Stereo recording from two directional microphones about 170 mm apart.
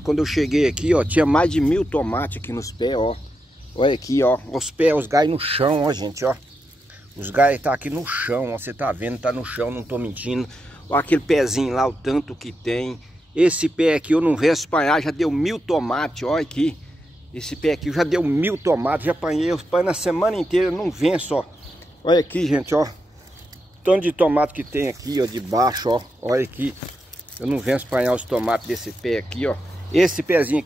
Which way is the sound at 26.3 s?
10° right (ahead or behind).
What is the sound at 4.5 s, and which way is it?
Speech, centre (ahead or behind).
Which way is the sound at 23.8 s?
10° right (ahead or behind).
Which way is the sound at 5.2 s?
35° right (ahead or behind).